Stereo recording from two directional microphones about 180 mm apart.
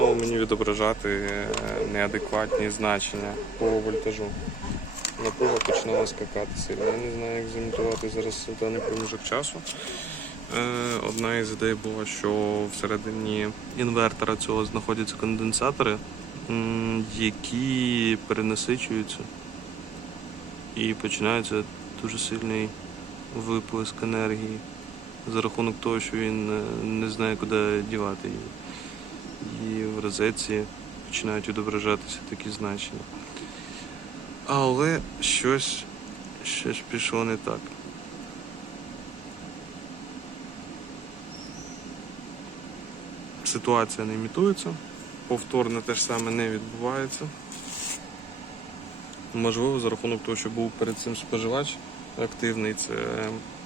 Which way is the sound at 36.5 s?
5° right (ahead or behind).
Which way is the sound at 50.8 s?
30° left (ahead or behind).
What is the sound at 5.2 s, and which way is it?
Speech, 50° left (ahead or behind).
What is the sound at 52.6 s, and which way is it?
Speech, 10° left (ahead or behind).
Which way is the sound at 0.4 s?
20° left (ahead or behind).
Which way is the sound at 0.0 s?
40° left (ahead or behind).